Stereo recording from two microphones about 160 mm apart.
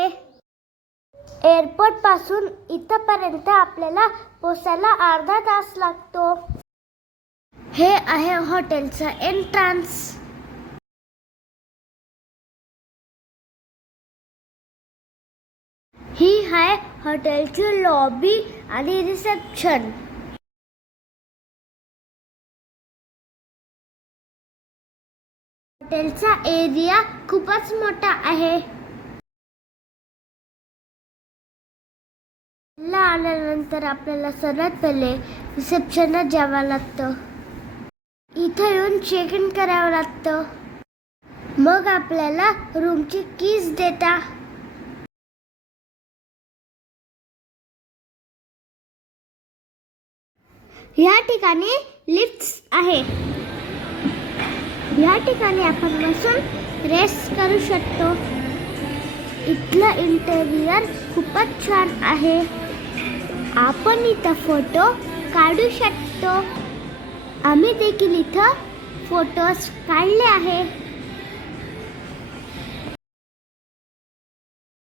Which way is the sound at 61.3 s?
10° right (ahead or behind).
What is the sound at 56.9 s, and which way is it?
A child's voice, 10° right (ahead or behind).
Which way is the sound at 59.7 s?
20° right (ahead or behind).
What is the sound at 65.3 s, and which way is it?
A woman's voice, 5° right (ahead or behind).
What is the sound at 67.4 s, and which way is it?
A child's voice, 15° right (ahead or behind).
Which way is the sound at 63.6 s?
15° right (ahead or behind).